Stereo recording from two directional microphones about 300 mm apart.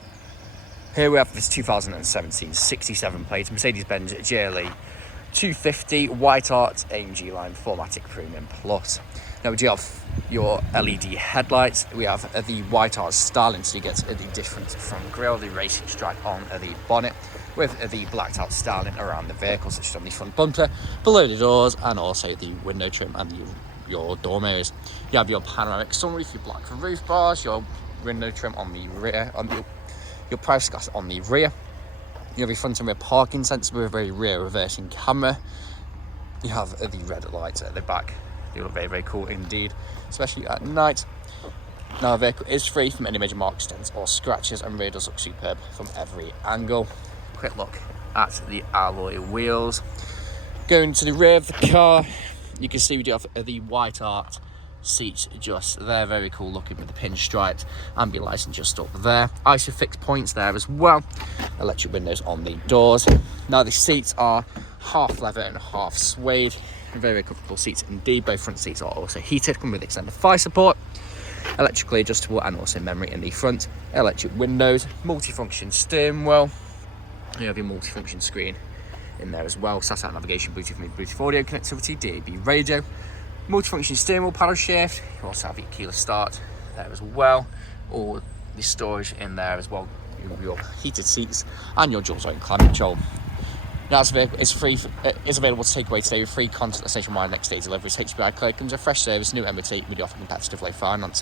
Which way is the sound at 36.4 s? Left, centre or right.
Centre.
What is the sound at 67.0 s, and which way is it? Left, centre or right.
Speech, right.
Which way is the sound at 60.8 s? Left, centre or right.
Centre.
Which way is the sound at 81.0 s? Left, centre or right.
Centre.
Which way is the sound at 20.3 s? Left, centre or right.
Centre.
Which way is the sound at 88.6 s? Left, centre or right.
Centre.